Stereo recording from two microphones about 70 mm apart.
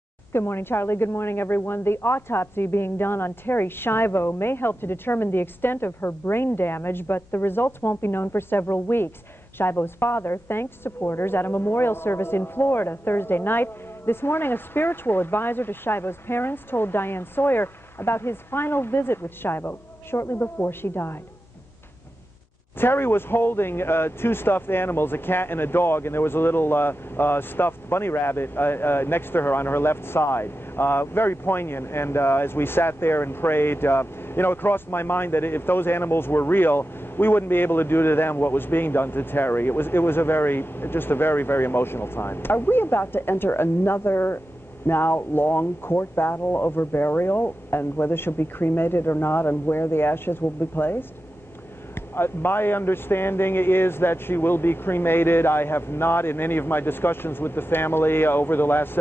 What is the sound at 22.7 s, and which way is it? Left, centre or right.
Speech, left.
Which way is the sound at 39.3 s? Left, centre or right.
Left.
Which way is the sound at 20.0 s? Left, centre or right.
Left.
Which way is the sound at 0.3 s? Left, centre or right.
Left.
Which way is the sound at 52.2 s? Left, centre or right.
Left.